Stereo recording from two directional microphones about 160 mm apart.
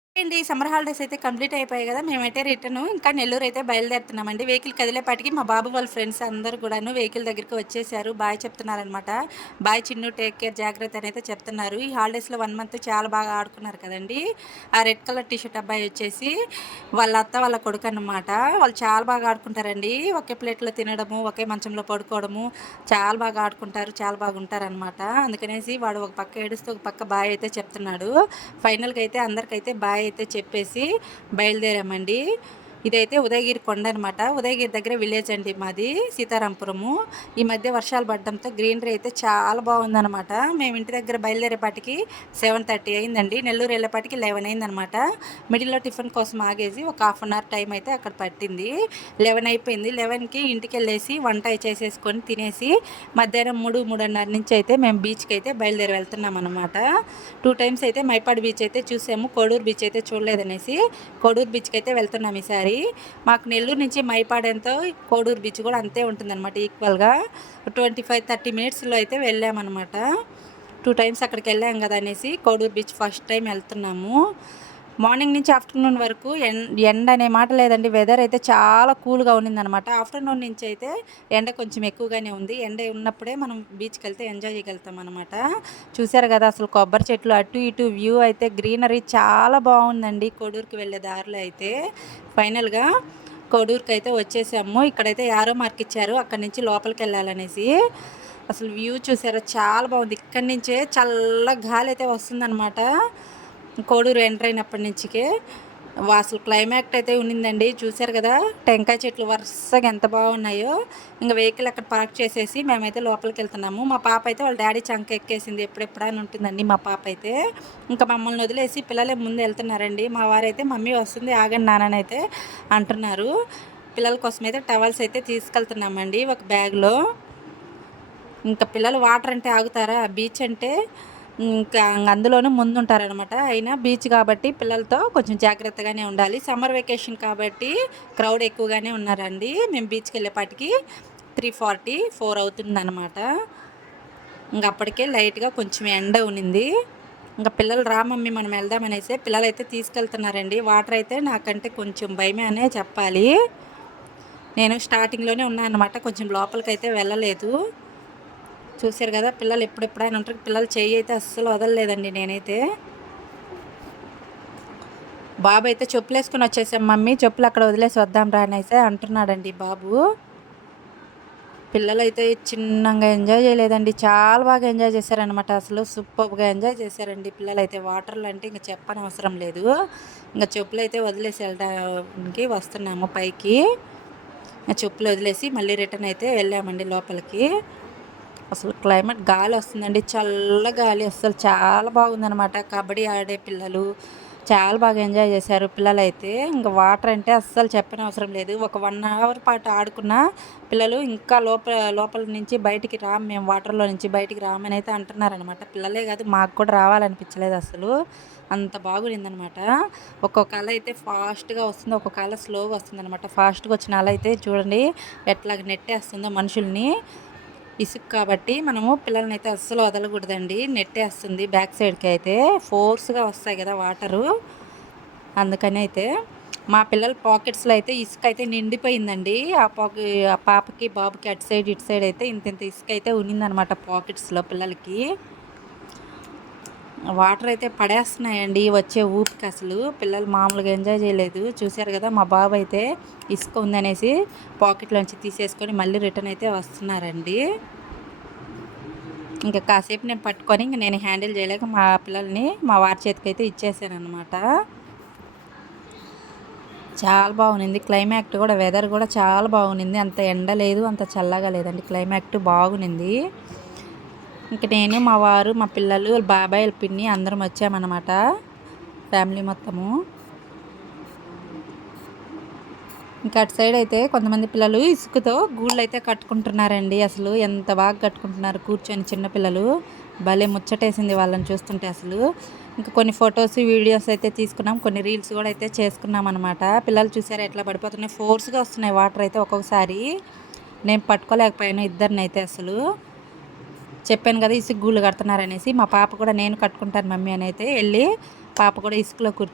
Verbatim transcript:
ఏంటి summer holidays అయితే complete అయిపోయాయి కదా! మేమైతే రిటర్ను ఇంకా నెల్లూరు అయితే బయలుదేరుతున్నామండి. వెహికల్ కదిలేపాటికి మా బాబు వాళ్ళ ఫ్రెండ్స్ అందరూ కూడాను వెహికల్ దగ్గరికి వచ్చేసారు. బాయ్ చెప్తున్నారనమాట. బాయ్ చిన్ను, టేక్ కేర్, జాగ్రత్త అని అయితే చెప్తున్నారు. ఈ హాలిడేస్లో వన్ మంత్ చాలా బాగా ఆడుకున్నారు కదండి. ఆ రెడ్ కలర్ టీషర్ట్ అబ్బాయి వచ్చేసి వాళ్ళ అత్త వాళ్ళ కొడుకు అనమాట. వాళ్ళు చాలా బాగా ఆడుకుంటారండి. ఒకే ప్లేట్లో తినడము, ఒకే మంచంలో పడుకోవడము, చాలా బాగా ఆడుకుంటారు, చాలా బాగుంటారనమాట. అందుకనేసి వాడు ఒక పక్క ఏడుస్తూ ఒక పక్క బాయ్ అయితే చెప్తున్నాడు. ఫైనల్గా అయితే అందరికైతే బాయ్ అయితే చెప్పేసి బయలుదేరామండి. ఇదైతే ఉదయగిరి కొండ అనమాట. ఉదయగిరి దగ్గర విలేజ్ అండి మాది, సీతారాంపురము. ఈ మధ్య వర్షాలు పడడంతో గ్రీనరీ అయితే చాలా బాగుందనమాట. మేము ఇంటి దగ్గర బయలుదేరేపాటికి సెవెన్ థర్టీ అయిందండి. నెల్లూరు వెళ్ళేపాటికి లెవెన్ అయిందనమాట. మిడిల్లో టిఫిన్ కోసం ఆగేసి ఒక హాఫ్ అన్ అవర్ టైం అయితే అక్కడ పట్టింది. లెవెన్ అయిపోయింది. లెవెన్కి ఇంటికి వెళ్ళేసి వంట చేసేసుకొని తినేసి మధ్యాహ్నం మూడు మూడున్నర నుంచి అయితే మేము బీచ్కి అయితే బయలుదేరి వెళ్తున్నాం అనమాట. టూ టైమ్స్ అయితే మైపాడు బీచ్ అయితే చూసాము, కోడూరు బీచ్ అయితే చూడలేదనేసి కోడూరు బీచ్కి అయితే వెళ్తున్నాం ఈసారి. మాకు నెల్లూరు నుంచి మైపాడు ఎంతో కోడూరు బీచ్ కూడా అంతే ఉంటుందన్నమాట, ఈక్వల్గా. ట్వంటీ ఫైవ్ థర్టీ మినిట్స్లో అయితే వెళ్ళామన్నమాట. టూ టైమ్స్ అక్కడికి వెళ్ళాం కదా అనేసి కోడూరు బీచ్ ఫస్ట్ టైం వెళ్తున్నాము. మార్నింగ్ నుంచి ఆఫ్టర్నూన్ వరకు ఎండ అనే మాట లేదండి. వెదర్ అయితే చాలా కూల్గా ఉన్నిందనమాట. ఆఫ్టర్నూన్ నుంచి అయితే ఎండ కొంచెం ఎక్కువగానే ఉంది. ఎండ ఉన్నప్పుడే మనం బీచ్కి వెళ్తే ఎంజాయ్ చేయగలుగుతాం అనమాట. చూసారు కదా అసలు కొబ్బరి చెట్లు అటు ఇటు వ్యూ అయితే గ్రీనరీ చాలా బాగుందండి. కోడూరుకి వెళ్ళే దారిలో అయితే ఫైనల్గా కోడూరుకి అయితే వచ్చేసాము. ఇక్కడైతే యారో మార్క్ ఇచ్చారు, అక్కడి నుంచి లోపలికి వెళ్ళాలనేసి. అసలు వ్యూ చూసారా చాలా బాగుంది. ఇక్కడి నుంచే చల్ల గాలి అయితే వస్తుందన్నమాట. కోడూరు ఎంటర్ అయినప్పటి నుంచికే అసలు క్లైమాక్ట్ అయితే ఉన్నిందండి. చూసారు కదా టెంకాయ చెట్లు వరుసగా ఎంత బాగున్నాయో. ఇంకా వెహికల్ అక్కడ పార్క్ చేసేసి మేమైతే లోపలికి వెళ్తున్నాము. మా పాప అయితే వాళ్ళ డాడీ చంక ఎక్కేసింది, ఎప్పుడెప్పుడా అని ఉంటుందండి మా పాప అయితే. ఇంకా మమ్మల్ని వదిలేసి పిల్లలే ముందు వెళ్తున్నారండి. మా వారైతే మమ్మీ వస్తుంది ఆగండి నాన్నని అయితే అంటున్నారు. పిల్లల కోసం అయితే టవల్స్ అయితే తీసుకెళ్తున్నామండి ఒక బ్యాగ్లో. ఇంకా పిల్లలు వాటర్ అంటే ఆగుతారా, బీచ్ అంటే ఇంకా అందులోనూ ముందుంటారనమాట. అయినా బీచ్ కాబట్టి పిల్లలతో కొంచెం జాగ్రత్తగానే ఉండాలి. సమ్మర్ వెకేషన్ కాబట్టి క్రౌడ్ ఎక్కువగానే ఉన్నారండి. మేము బీచ్కి వెళ్ళేపాటికి త్రీ ఫార్టీ ఫోర్ అవుతుందన్నమాట. ఇంక అప్పటికే లైట్గా కొంచెం ఎండ ఉన్నింది. ఇంకా పిల్లలు రా మమ్మీ మనం వెళ్దామనేసి పిల్లలు అయితే తీసుకెళ్తున్నారండి. వాటర్ అయితే నాకంటే కొంచెం భయమే అనే చెప్పాలి. నేను స్టార్టింగ్లోనే ఉన్నాను అనమాట, కొంచెం లోపలికైతే వెళ్ళలేదు. చూసారు కదా పిల్లలు ఎప్పుడెప్పుడైనా ఉంటారు. పిల్లలు చెయ్యి అయితే అస్సలు వదలలేదండి. నేనైతే బాబు అయితే చెప్పులు వేసుకుని వచ్చేసాం మమ్మీ, చెప్పులు అక్కడ వదిలేసి వద్దాం రా అనేసి అంటున్నాడండి బాబు. పిల్లలు అయితే చిన్నగా ఎంజాయ్ చేయలేదండి, చాలా బాగా ఎంజాయ్ చేశారనమాట. అసలు సూపర్గా ఎంజాయ్ చేశారండి పిల్లలు అయితే. వాటర్లో అంటే ఇంకా చెప్పని అవసరం లేదు. ఇంకా చెప్పులు అయితే వదిలేసి వెళ్ళడానికి వస్తున్నాము పైకి. చెప్పులు వదిలేసి మళ్ళీ రిటర్న్ అయితే వెళ్ళామండి లోపలికి. అసలు క్లైమేట్ గాలి వస్తుందండి, చల్ల గాలి, అసలు చాలా బాగుందనమాట. కబడ్డీ ఆడే పిల్లలు చాలా బాగా ఎంజాయ్ చేశారు పిల్లలు అయితే. ఇంకా వాటర్ అంటే అస్సలు చెప్పని అవసరం లేదు. ఒక వన్ అవర్ పాటు ఆడుకున్న పిల్లలు ఇంకా లోపల లోపల నుంచి బయటికి రాము, మేము వాటర్లో నుంచి బయటికి రామని అయితే అంటున్నారనమాట. పిల్లలే కాదు మాకు కూడా రావాలనిపించలేదు అసలు, అంత బాగుందనమాట. ఒక్కొక్క అల అయితే ఫాస్ట్గా వస్తుంది, ఒక్కొక్క అల స్లోగా వస్తుంది అనమాట. ఫాస్ట్గా వచ్చిన అల అయితే చూడండి ఎట్లాగ నెట్టేస్తుందో మనుషుల్ని. ఇసుక కాబట్టి మనము పిల్లల్ని అయితే అస్సలు వదలకూడదండి, నెట్టేస్తుంది బ్యాక్ సైడ్కి అయితే. ఫోర్స్గా వస్తాయి కదా వాటరు, అందుకని అయితే మా పిల్లల పాకెట్స్లో అయితే ఇసుక అయితే నిండిపోయిందండి. ఆ పాకె ఆ పాపకి బాబుకి అటు సైడ్ ఇటు సైడ్ అయితే ఇంత ఇంత ఇసుక అయితే ఉన్నిందనమాట పాకెట్స్లో పిల్లలకి. వాటర్ అయితే పడేస్తున్నాయండి వచ్చే ఊపికి. అసలు పిల్లలు మామూలుగా ఎంజాయ్ చేయలేదు. చూశారు కదా మా బాబు అయితే ఇసుక ఉందనేసి పాకెట్లోంచి తీసేసుకొని మళ్ళీ రిటర్న్ అయితే వస్తున్నారండి. ఇంకా కాసేపు నేను పట్టుకొని ఇంక నేను హ్యాండిల్ చేయలేక మా పిల్లల్ని మా వారి చేతికి అయితే ఇచ్చేసాను అనమాట. చాలా బాగుంది క్లైమాక్ట్ కూడా, వెదర్ కూడా చాలా బాగుంది. అంత ఎండ లేదు, అంత చల్లగా లేదండి, క్లైమాక్ట్ బాగుంది. ఇంక నేను మా వారు మా పిల్లలు బాబాయ్ పిన్ని అందరం వచ్చామన్నమాట, ఫ్యామిలీ మొత్తము. ఇంకా అటు సైడ్ అయితే కొంతమంది పిల్లలు ఇసుకతో గూళ్ళు అయితే కట్టుకుంటున్నారండి. అసలు ఎంత బాగా కట్టుకుంటున్నారు కూర్చొని చిన్నపిల్లలు, భలే ముచ్చటేసింది వాళ్ళని చూస్తుంటే అసలు. ఇంకా కొన్ని ఫొటోస్ వీడియోస్ అయితే తీసుకున్నాం, కొన్ని రీల్స్ కూడా అయితే చేసుకున్నాం అనమాట. పిల్లలు చూసారా ఎట్లా పడిపోతున్నాయి, ఫోర్స్గా వస్తున్నాయి వాటర్ అయితే. ఒక్కొక్కసారి నేను పట్టుకోలేకపోయాను ఇద్దరిని అయితే. అసలు చెప్పాను కదా ఇసుక గూళ్ళు కడుతున్నారనేసి, మా పాప కూడా నేను కట్టుకుంటాను మమ్మీ అని అయితే వెళ్ళి పాప కూడా ఇసుకలో కూర్చు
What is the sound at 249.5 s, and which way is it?
A woman's voice, 50° right (ahead or behind).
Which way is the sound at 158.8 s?
50° right (ahead or behind).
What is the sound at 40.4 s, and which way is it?
A woman's voice, 70° right (ahead or behind).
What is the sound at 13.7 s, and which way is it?
A woman's voice, 60° right (ahead or behind).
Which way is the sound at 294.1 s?
40° right (ahead or behind).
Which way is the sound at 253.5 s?
45° right (ahead or behind).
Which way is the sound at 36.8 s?
50° right (ahead or behind).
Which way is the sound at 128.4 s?
35° right (ahead or behind).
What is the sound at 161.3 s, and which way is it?
Speech, 50° right (ahead or behind).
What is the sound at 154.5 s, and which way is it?
Speech, 55° right (ahead or behind).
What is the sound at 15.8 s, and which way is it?
A woman's voice, 65° right (ahead or behind).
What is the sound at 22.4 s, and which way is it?
A woman's voice, 55° right (ahead or behind).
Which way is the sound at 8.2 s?
5° left (ahead or behind).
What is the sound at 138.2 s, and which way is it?
Speech, 50° right (ahead or behind).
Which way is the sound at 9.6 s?
65° right (ahead or behind).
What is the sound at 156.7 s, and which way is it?
Speech, 50° right (ahead or behind).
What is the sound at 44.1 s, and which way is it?
Speech, 60° right (ahead or behind).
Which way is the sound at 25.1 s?
55° right (ahead or behind).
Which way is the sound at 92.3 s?
50° right (ahead or behind).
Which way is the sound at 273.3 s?
30° right (ahead or behind).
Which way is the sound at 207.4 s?
50° right (ahead or behind).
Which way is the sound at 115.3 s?
55° right (ahead or behind).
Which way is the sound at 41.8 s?
60° right (ahead or behind).